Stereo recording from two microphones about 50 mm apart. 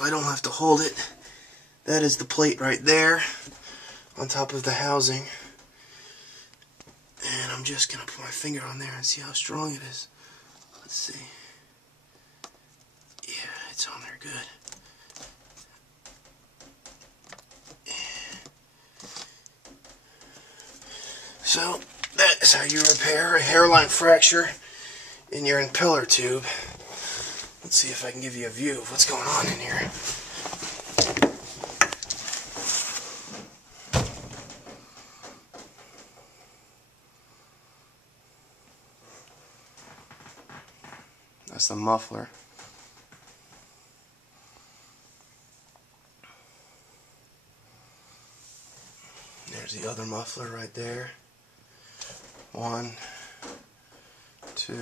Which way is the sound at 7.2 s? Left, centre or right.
Left.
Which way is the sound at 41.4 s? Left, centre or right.
Left.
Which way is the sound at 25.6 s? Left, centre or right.
Left.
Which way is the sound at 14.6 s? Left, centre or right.
Centre.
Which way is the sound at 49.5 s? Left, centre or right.
Left.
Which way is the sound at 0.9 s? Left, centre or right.
Left.